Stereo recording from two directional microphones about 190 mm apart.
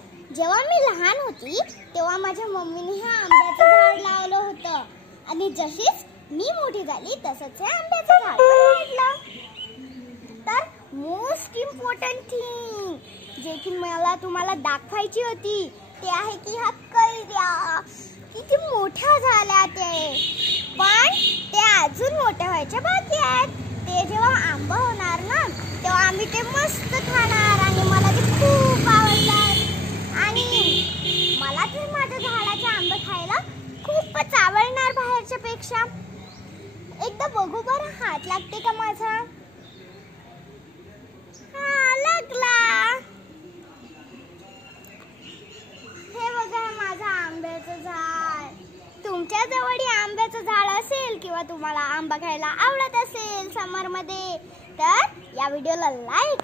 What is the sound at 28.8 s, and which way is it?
Child singing, 5° right (ahead or behind).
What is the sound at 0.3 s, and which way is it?
A child's voice, 25° left (ahead or behind).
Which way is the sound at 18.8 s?
20° left (ahead or behind).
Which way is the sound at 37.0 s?
Centre (ahead or behind).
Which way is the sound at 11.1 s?
10° left (ahead or behind).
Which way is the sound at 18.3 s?
20° left (ahead or behind).